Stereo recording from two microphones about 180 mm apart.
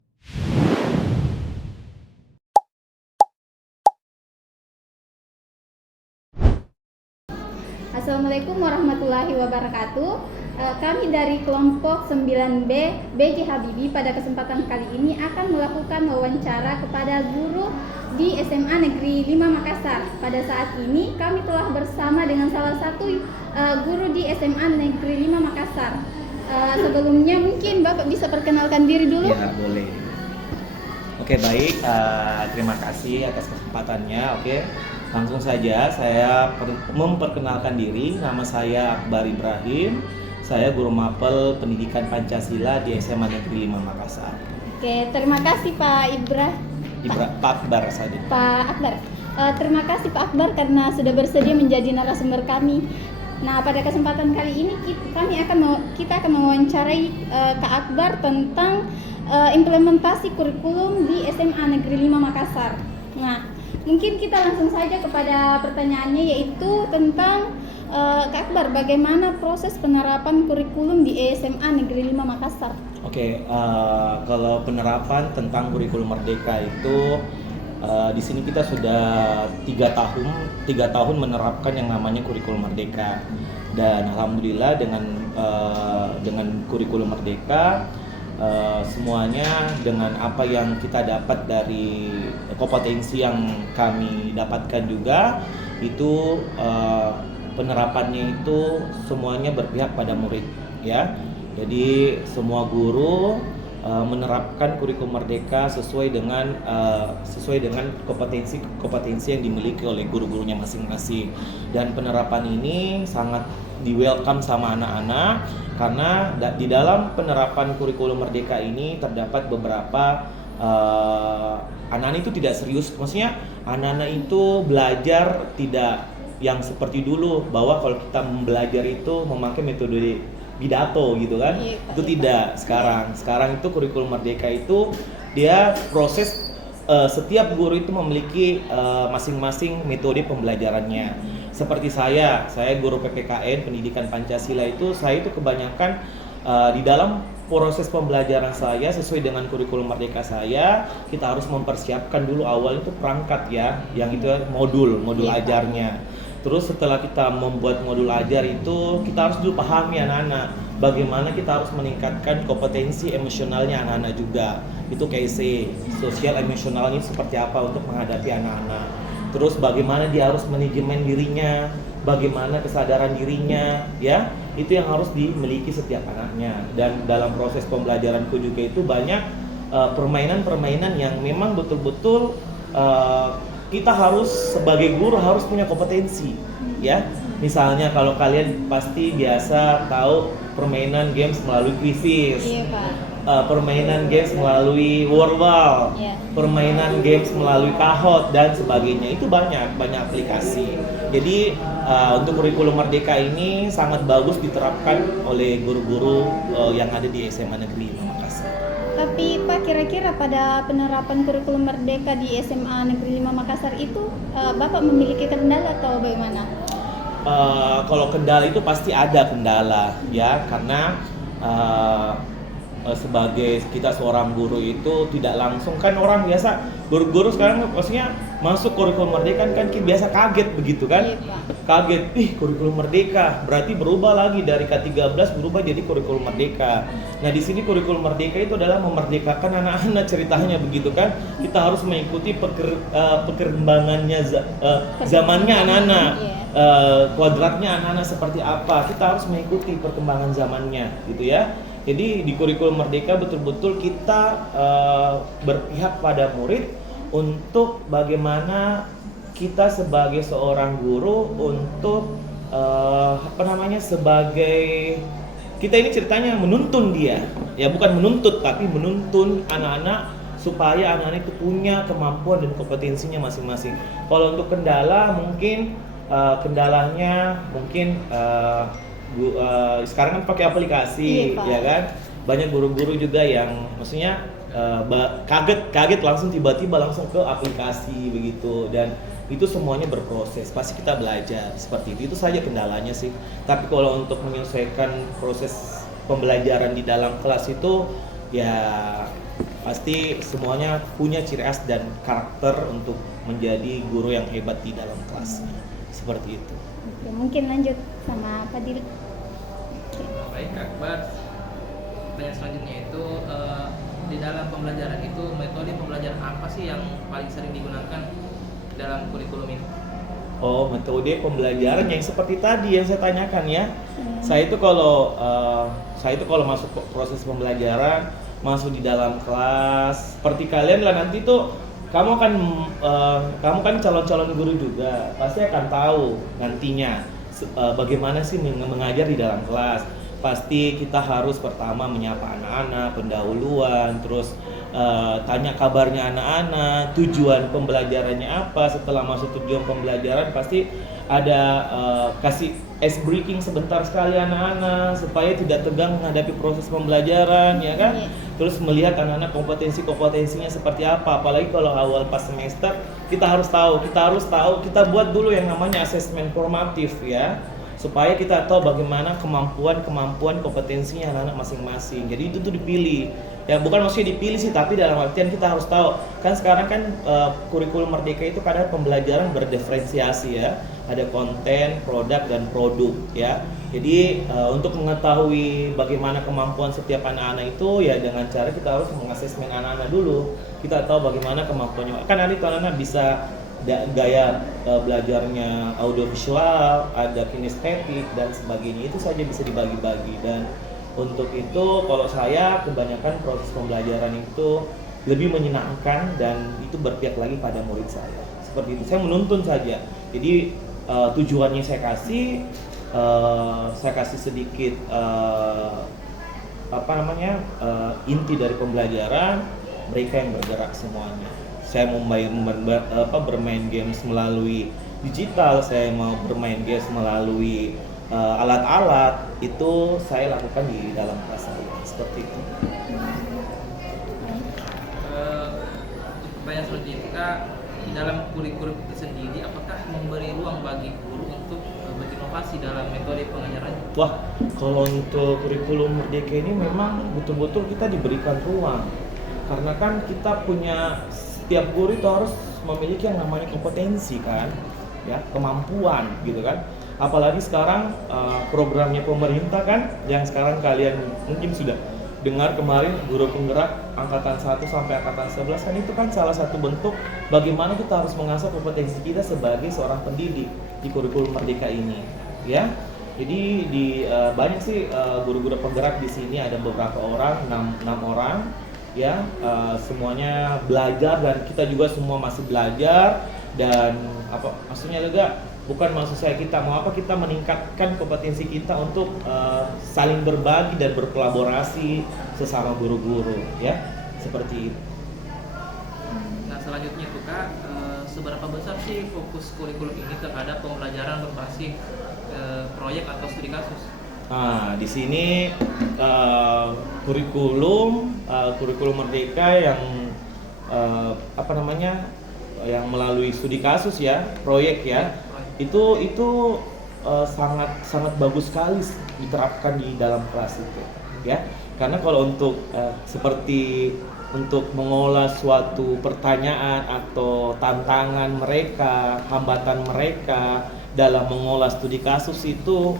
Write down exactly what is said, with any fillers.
Assalamualaikum warahmatullahi wabarakatuh. Kami dari kelompok sembilan B B J Habibie pada kesempatan kali ini akan melakukan wawancara kepada guru di S M A Negeri lima Makassar. Pada saat ini kami telah bersama dengan salah satu uh, guru di S M A Negeri lima Makassar. Uh, sebelumnya mungkin Bapak bisa perkenalkan diri dulu? Ya, boleh. Oke, baik. Uh, terima kasih atas kesempatannya. Oke. Langsung saja saya memperkenalkan diri. Nama saya Akbar Ibrahim. Saya guru mapel pendidikan Pancasila di S M A Negeri lima Makassar. Oke, terima kasih Pak Ibra. Ibra Pak Akbar saja. Pak Akbar. Uh, terima kasih Pak Akbar karena sudah bersedia menjadi narasumber kami. Nah, pada kesempatan kali ini kita, kami akan mau, kita akan mewawancarai uh, Kak Akbar tentang uh, implementasi kurikulum di S M A Negeri lima Makassar. Nah, mungkin kita langsung saja kepada pertanyaannya, yaitu tentang uh, Kak Akbar, bagaimana proses penerapan kurikulum di S M A Negeri lima Makassar? Oke, uh, kalau penerapan tentang kurikulum merdeka itu uh, di sini kita sudah tiga tahun tiga tahun menerapkan yang namanya kurikulum merdeka, dan alhamdulillah dengan uh, dengan kurikulum merdeka Uh, semuanya dengan apa yang kita dapat dari kompetensi yang kami dapatkan juga itu uh, penerapannya itu semuanya berpihak pada murid, ya. Jadi semua guru uh, menerapkan kurikulum merdeka sesuai dengan uh, sesuai dengan kompetensi kompetensi yang dimiliki oleh guru-gurunya masing-masing, dan penerapan ini sangat di welcome sama anak-anak karena di dalam penerapan kurikulum merdeka ini terdapat beberapa uh, anak-anak itu tidak serius. Maksudnya anak-anak itu belajar tidak yang seperti dulu, bahwa kalau kita belajar itu memakai metode pidato gitu kan. Iya, itu tidak sekarang. Sekarang itu kurikulum merdeka itu dia proses uh, setiap guru itu memiliki uh, masing-masing metode pembelajarannya. Seperti saya, saya guru P P K N Pendidikan Pancasila itu, saya itu kebanyakan uh, di dalam proses pembelajaran saya sesuai dengan kurikulum merdeka saya, kita harus mempersiapkan dulu awal itu perangkat ya, yang itu modul, modul yeah. ajarnya. Terus setelah kita membuat modul ajar itu, kita harus dulu pahami anak-anak, bagaimana kita harus meningkatkan kompetensi emosionalnya anak-anak juga. Itu K C, sosial emosionalnya seperti apa untuk menghadapi anak-anak. Terus bagaimana dia harus manajemen dirinya, bagaimana kesadaran dirinya, ya itu yang harus dimiliki setiap anaknya. Dan dalam proses pembelajaranku juga itu banyak uh, permainan-permainan yang memang betul-betul uh, kita harus sebagai guru harus punya kompetensi, ya. Misalnya kalau kalian pasti biasa tahu permainan games melalui quizzes. Iya, Pak. Uh, permainan games melalui wordball, yeah. permainan games melalui kahot dan sebagainya, itu banyak banyak aplikasi. Jadi uh, untuk kurikulum merdeka ini sangat bagus diterapkan oleh guru-guru uh, yang ada di S M A Negeri lima Makassar. Tapi Pak, kira-kira pada penerapan kurikulum merdeka di S M A Negeri lima Makassar itu uh, Bapak memiliki kendala atau bagaimana? Uh, kalau kendala itu pasti ada kendala, ya, karena uh, sebagai kita seorang guru itu tidak langsung, kan orang biasa guru-guru sekarang maksudnya masuk kurikulum merdeka kan kita biasa kaget begitu kan, kaget, ih kurikulum merdeka berarti berubah lagi dari K tiga belas berubah jadi kurikulum merdeka. Nah di sini kurikulum merdeka itu adalah memerdekakan anak-anak, ceritanya begitu kan, kita harus mengikuti peker, uh, perkembangannya uh, zamannya anak-anak, uh, kuadratnya anak-anak seperti apa, kita harus mengikuti perkembangan zamannya gitu ya. Jadi di kurikulum merdeka betul-betul kita uh, berpihak pada murid untuk bagaimana kita sebagai seorang guru untuk uh, apa namanya sebagai kita ini ceritanya menuntun dia, ya bukan menuntut tapi menuntun anak-anak supaya anak-anak itu punya kemampuan dan kompetensinya masing-masing. Kalau untuk kendala mungkin uh, kendalanya mungkin uh, bu, uh, sekarang kan pakai aplikasi, iya, ya kan? Banyak guru-guru juga yang maksudnya uh, kaget kaget langsung tiba-tiba langsung ke aplikasi begitu, dan itu semuanya berproses, pasti kita belajar seperti itu. Itu saja kendalanya sih. Tapi kalau untuk menyelesaikan proses pembelajaran di dalam kelas itu ya pasti semuanya punya ciri khas dan karakter untuk menjadi guru yang hebat di dalam kelasnya, seperti itu. Oke, mungkin lanjut sama Fadil. Nah, baik Kak Akbar. Pertanyaan selanjutnya itu uh, di dalam pembelajaran itu metode pembelajaran apa sih yang paling sering digunakan dalam kurikulum ini? Oh, metode pembelajaran yang seperti tadi yang saya tanyakan ya. Hmm. Saya itu kalau uh, saya itu kalau masuk proses pembelajaran, masuk di dalam kelas, seperti kalian lah nanti tuh kamu akan uh, kamu kan calon-calon guru juga, pasti akan tahu nantinya uh, bagaimana sih mengajar di dalam kelas. Pasti kita harus pertama menyapa anak-anak, pendahuluan, terus Uh, tanya kabarnya anak-anak, tujuan pembelajarannya apa. Setelah masuk tujuan pembelajaran pasti ada uh, kasih ice breaking sebentar sekali anak-anak supaya tidak tegang menghadapi proses pembelajaran, ya kan? Terus melihat anak-anak kompetensi-kompetensinya seperti apa. Apalagi kalau awal pas semester kita harus tahu, kita harus tahu, kita buat dulu yang namanya asesmen formatif ya, supaya kita tahu bagaimana kemampuan-kemampuan kompetensinya anak-anak masing-masing. Jadi itu tuh dipilih. Ya bukan maksudnya dipilih sih, tapi dalam artian kita harus tahu. Kan sekarang kan uh, kurikulum Merdeka itu kadang pembelajaran berdiferensiasi ya. Ada konten, produk, dan produk ya. Jadi uh, untuk mengetahui bagaimana kemampuan setiap anak-anak itu ya dengan cara kita harus mengasesmen anak-anak dulu. Kita tahu bagaimana kemampuannya. Kan nanti anak-anak bisa gaya uh, belajarnya audiovisual, ada kinestetik dan sebagainya. Itu saja bisa dibagi-bagi. Dan untuk itu kalau saya kebanyakan proses pembelajaran itu lebih menyenangkan dan itu berpihak lagi pada murid saya. Seperti itu, saya menuntun saja. Jadi uh, tujuannya saya kasih, uh, saya kasih sedikit uh, apa namanya uh, inti dari pembelajaran, mereka yang bergerak semuanya. Saya mau main, apa, bermain games melalui digital, saya mau bermain games melalui Uh, alat-alat, itu saya lakukan di dalam kelas saya, seperti itu. Uh, pertanyaan selanjutnya, di dalam kurikulum itu sendiri, apakah memberi ruang bagi guru untuk uh, berinovasi dalam metode pengajaran? Wah, kalau untuk kurikulum Merdeka ini memang betul-betul kita diberikan ruang, karena kan kita punya, setiap guru itu harus memiliki yang namanya kompetensi kan, ya, kemampuan gitu kan. Apalagi sekarang uh, programnya pemerintah kan, yang sekarang kalian mungkin sudah dengar kemarin guru penggerak angkatan satu sampai angkatan sebelas kan, itu kan salah satu bentuk bagaimana kita harus mengasah kompetensi kita sebagai seorang pendidik di kurikulum Merdeka ini, ya. Jadi di uh, banyak sih uh, guru-guru penggerak di sini, ada beberapa orang, enam orang, ya, uh, semuanya belajar dan kita juga semua masih belajar dan apa maksudnya juga. Bukan maksud saya kita mau apa, kita meningkatkan kompetensi kita untuk uh, saling berbagi dan berkolaborasi sesama guru-guru, ya, seperti itu. Nah selanjutnya itu Kak, uh, seberapa besar sih fokus kurikulum ini terhadap pembelajaran berbasis uh, proyek atau studi kasus? Nah di sini uh, kurikulum uh, kurikulum Merdeka yang uh, apa namanya yang melalui studi kasus ya, proyek ya. itu itu uh, sangat sangat bagus sekali diterapkan di dalam kelas itu ya, karena kalau untuk uh, seperti untuk mengolah suatu pertanyaan atau tantangan mereka, hambatan mereka dalam mengolah studi kasus itu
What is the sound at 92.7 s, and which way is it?
A man's voice, 35° right (ahead or behind).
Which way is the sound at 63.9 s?
45° left (ahead or behind).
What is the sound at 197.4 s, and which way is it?
Speech, 40° right (ahead or behind).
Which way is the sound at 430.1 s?
40° right (ahead or behind).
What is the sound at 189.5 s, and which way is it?
Speech, 35° right (ahead or behind).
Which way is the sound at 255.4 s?
40° right (ahead or behind).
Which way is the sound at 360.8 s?
35° right (ahead or behind).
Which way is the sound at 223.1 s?
35° right (ahead or behind).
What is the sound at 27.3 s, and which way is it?
A woman's voice, 50° right (ahead or behind).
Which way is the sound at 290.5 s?
40° right (ahead or behind).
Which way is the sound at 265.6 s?
40° right (ahead or behind).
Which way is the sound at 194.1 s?
35° right (ahead or behind).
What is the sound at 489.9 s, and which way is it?
Speech, 45° right (ahead or behind).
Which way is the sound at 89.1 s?
35° right (ahead or behind).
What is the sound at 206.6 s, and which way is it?
Speech, 40° right (ahead or behind).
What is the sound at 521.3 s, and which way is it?
Speech, 35° right (ahead or behind).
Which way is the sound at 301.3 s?
40° right (ahead or behind).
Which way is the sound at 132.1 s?
40° right (ahead or behind).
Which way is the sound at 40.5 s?
35° right (ahead or behind).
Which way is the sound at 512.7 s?
35° right (ahead or behind).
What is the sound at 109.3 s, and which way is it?
A man's voice, 35° right (ahead or behind).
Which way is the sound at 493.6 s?
35° right (ahead or behind).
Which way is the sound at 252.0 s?
35° right (ahead or behind).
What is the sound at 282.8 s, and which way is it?
Speech, 40° right (ahead or behind).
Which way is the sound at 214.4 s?
35° left (ahead or behind).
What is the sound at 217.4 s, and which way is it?
A man's voice, 40° right (ahead or behind).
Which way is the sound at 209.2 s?
35° left (ahead or behind).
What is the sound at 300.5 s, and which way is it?
Speech, 40° right (ahead or behind).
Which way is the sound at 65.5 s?
40° left (ahead or behind).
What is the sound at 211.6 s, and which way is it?
A woman's voice, 35° left (ahead or behind).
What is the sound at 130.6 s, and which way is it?
Speech, 40° right (ahead or behind).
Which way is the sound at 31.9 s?
20° left (ahead or behind).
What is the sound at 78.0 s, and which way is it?
A man's voice, 35° right (ahead or behind).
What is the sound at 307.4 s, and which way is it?
A woman's voice, 35° left (ahead or behind).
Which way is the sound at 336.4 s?
40° right (ahead or behind).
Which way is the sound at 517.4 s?
35° right (ahead or behind).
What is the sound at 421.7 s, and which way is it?
A man's voice, 40° right (ahead or behind).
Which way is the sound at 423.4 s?
40° right (ahead or behind).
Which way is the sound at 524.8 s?
35° right (ahead or behind).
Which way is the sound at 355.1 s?
40° right (ahead or behind).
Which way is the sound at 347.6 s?
35° right (ahead or behind).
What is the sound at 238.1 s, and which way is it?
A man's voice, 35° right (ahead or behind).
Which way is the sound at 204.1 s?
35° right (ahead or behind).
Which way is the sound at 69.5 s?
40° left (ahead or behind).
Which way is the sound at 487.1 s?
45° right (ahead or behind).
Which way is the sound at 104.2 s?
35° right (ahead or behind).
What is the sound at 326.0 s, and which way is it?
Speech, 35° right (ahead or behind).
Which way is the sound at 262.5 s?
40° right (ahead or behind).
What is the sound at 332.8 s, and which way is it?
Speech, 35° right (ahead or behind).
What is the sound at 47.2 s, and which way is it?
Speech, 40° right (ahead or behind).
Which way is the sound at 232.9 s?
45° right (ahead or behind).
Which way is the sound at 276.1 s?
40° right (ahead or behind).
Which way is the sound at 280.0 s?
40° right (ahead or behind).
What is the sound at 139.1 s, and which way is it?
A man's voice, 35° right (ahead or behind).